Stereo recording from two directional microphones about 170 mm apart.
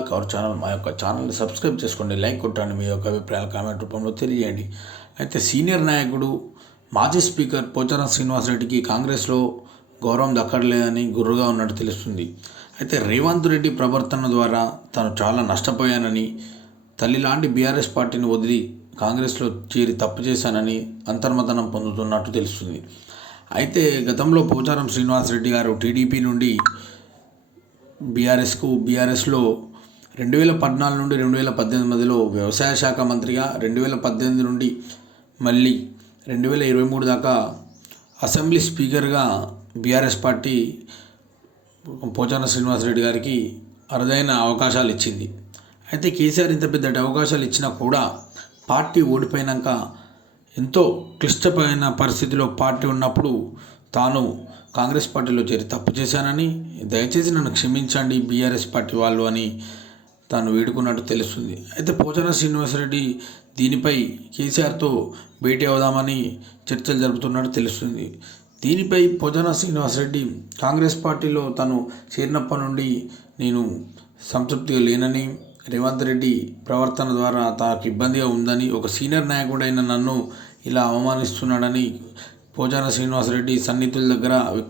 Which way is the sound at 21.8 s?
15° right (ahead or behind).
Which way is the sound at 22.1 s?
30° right (ahead or behind).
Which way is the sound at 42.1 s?
30° right (ahead or behind).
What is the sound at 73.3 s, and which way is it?
Speech, 30° right (ahead or behind).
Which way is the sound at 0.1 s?
20° right (ahead or behind).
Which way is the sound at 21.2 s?
30° right (ahead or behind).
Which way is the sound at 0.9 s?
35° right (ahead or behind).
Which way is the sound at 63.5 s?
35° right (ahead or behind).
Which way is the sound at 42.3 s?
30° right (ahead or behind).